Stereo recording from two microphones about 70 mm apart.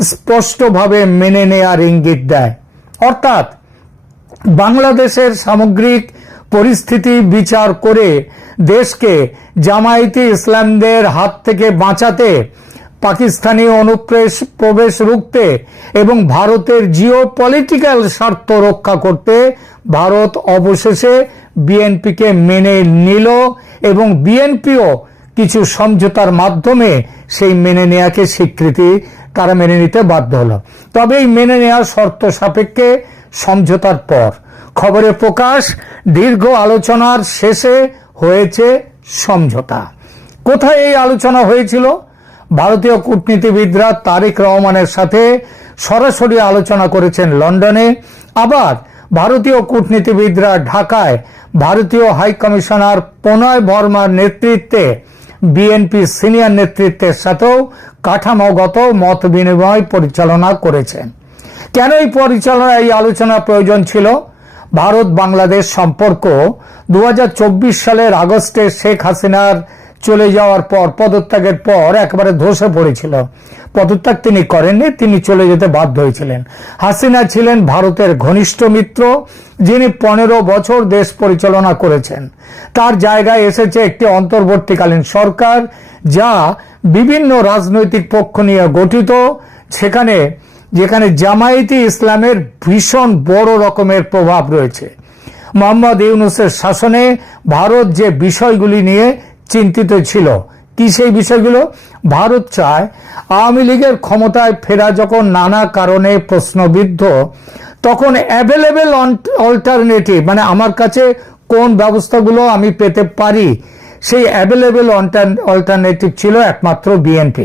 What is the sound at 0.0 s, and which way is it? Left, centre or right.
A man's voice, left.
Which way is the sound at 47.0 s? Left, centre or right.
Left.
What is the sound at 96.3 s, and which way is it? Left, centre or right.
Speech, left.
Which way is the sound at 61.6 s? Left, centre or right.
Left.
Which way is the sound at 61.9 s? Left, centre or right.
Left.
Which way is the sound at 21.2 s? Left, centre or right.
Left.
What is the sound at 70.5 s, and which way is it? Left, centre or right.
A man's voice, left.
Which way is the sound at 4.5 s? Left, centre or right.
Left.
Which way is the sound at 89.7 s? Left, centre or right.
Left.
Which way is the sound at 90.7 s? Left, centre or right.
Left.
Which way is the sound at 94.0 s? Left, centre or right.
Left.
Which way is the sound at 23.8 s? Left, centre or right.
Left.